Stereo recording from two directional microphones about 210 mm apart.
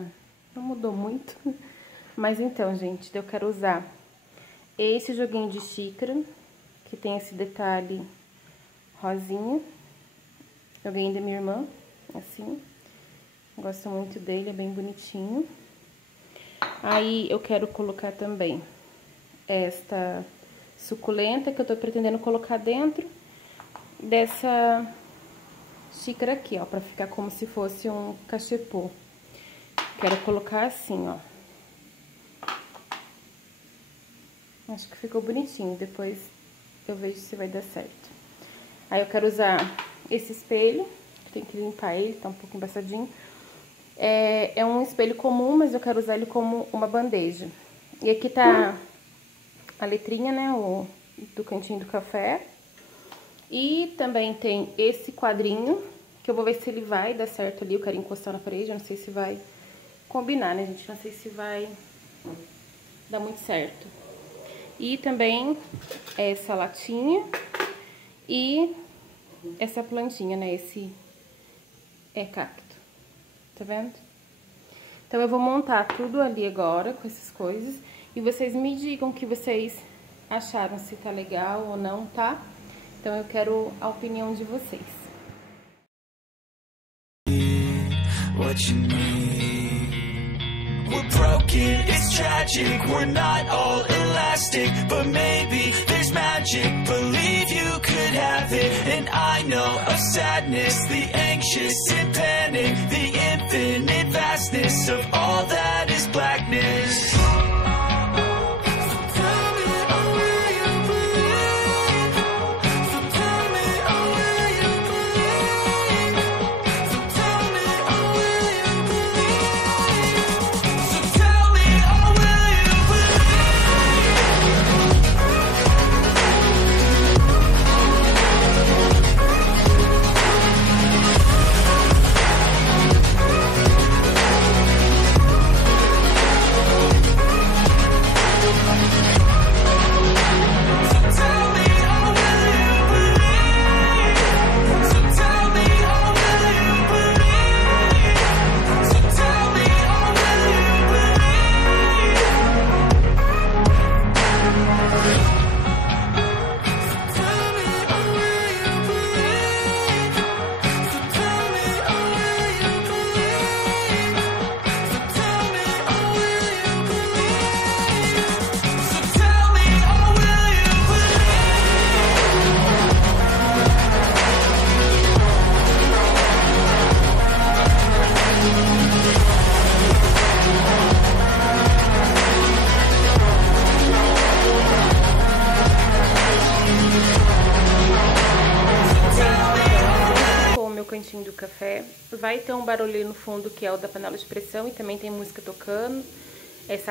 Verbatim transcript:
Não mudou muito. Mas então, gente, eu quero usar esse joguinho de xícara, que tem esse detalhe rosinha. Eu ganhei da minha irmã, assim. Gosto muito dele, é bem bonitinho. Aí, eu quero colocar também esta suculenta, que eu tô pretendendo colocar dentro dessa xícara aqui, ó, pra ficar como se fosse um cachepô. Quero colocar assim, ó. Acho que ficou bonitinho, depois eu vejo se vai dar certo. Aí eu quero usar esse espelho, tem que limpar ele, tá um pouco embaçadinho. É, é um espelho comum, mas eu quero usar ele como uma bandeja. E aqui tá a letrinha, né, o, do cantinho do café. E também tem esse quadrinho, que eu vou ver se ele vai dar certo ali. Eu quero encostar na parede, eu não sei se vai combinar, né, gente? Não sei se vai dar muito certo. E também essa latinha e essa plantinha, né, esse é cacto, tá vendo? Então, eu vou montar tudo ali agora com essas coisas e vocês me digam o que vocês acharam, se tá legal ou não, tá? Então, eu quero a opinião de vocês. What you need. We're broken, it's tragic, we're not all elastic, but maybe there's magic, believe you could have it, and I know of sadness, the anxious and panic, the infinite vastness of all that is blackness. Do café, vai ter um barulhinho no fundo que é o da panela de pressão e também tem música tocando. Essa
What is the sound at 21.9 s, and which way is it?
A woman's voice, 25° left (ahead or behind).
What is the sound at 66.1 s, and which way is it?
Speech, 25° right (ahead or behind).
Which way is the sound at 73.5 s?
15° right (ahead or behind).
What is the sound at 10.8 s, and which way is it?
A woman's voice, 15° left (ahead or behind).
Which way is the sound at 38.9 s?
15° left (ahead or behind).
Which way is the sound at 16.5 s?
25° left (ahead or behind).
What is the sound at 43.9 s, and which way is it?
Speech, 15° left (ahead or behind).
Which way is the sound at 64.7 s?
30° right (ahead or behind).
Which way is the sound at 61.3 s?
5° right (ahead or behind).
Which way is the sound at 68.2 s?
25° right (ahead or behind).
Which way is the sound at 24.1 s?
25° left (ahead or behind).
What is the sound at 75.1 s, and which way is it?
A woman's voice, 15° right (ahead or behind).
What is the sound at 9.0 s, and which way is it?
A woman's voice, 10° left (ahead or behind).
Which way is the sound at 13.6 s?
15° left (ahead or behind).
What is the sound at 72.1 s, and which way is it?
A woman's voice, 15° right (ahead or behind).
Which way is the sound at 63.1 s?
25° right (ahead or behind).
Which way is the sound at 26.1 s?
20° left (ahead or behind).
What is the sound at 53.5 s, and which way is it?
Speech, 15° left (ahead or behind).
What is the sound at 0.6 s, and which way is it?
A woman's voice, 15° left (ahead or behind).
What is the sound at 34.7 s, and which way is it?
Speech, 15° left (ahead or behind).